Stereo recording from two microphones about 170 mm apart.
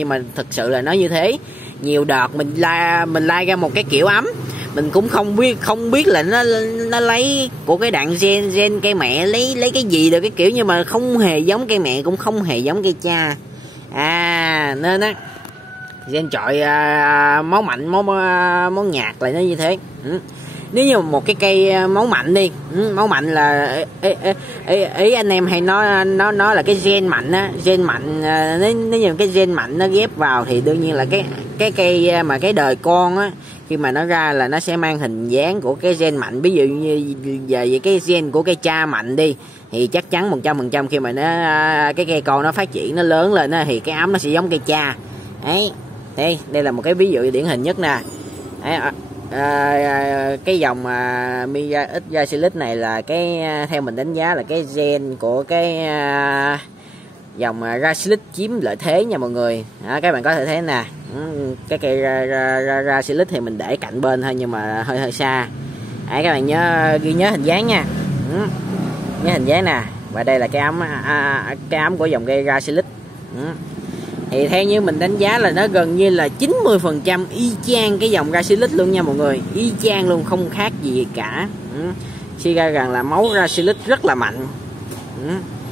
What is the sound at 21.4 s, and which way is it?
Speech, 10° right (ahead or behind).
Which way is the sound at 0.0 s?
5° right (ahead or behind).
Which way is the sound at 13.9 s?
10° right (ahead or behind).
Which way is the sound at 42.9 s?
5° right (ahead or behind).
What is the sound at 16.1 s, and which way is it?
Speech, centre (ahead or behind).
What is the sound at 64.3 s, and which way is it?
Speech, 5° right (ahead or behind).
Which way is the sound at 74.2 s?
5° right (ahead or behind).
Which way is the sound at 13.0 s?
20° right (ahead or behind).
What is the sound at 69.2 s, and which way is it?
Speech, 10° right (ahead or behind).